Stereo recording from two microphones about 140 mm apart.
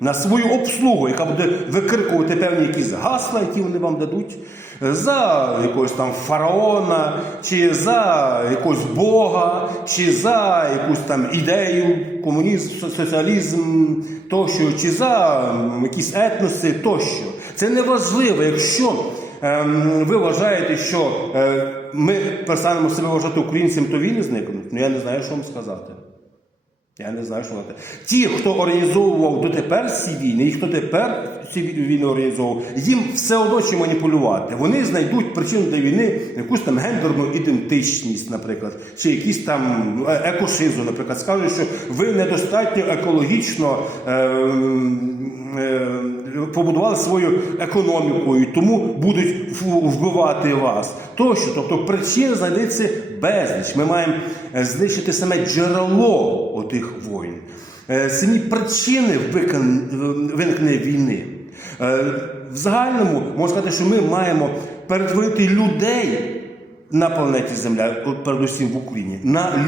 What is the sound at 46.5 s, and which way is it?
A man's voice, 20° left (ahead or behind).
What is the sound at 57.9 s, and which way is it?
A man's voice, 15° left (ahead or behind).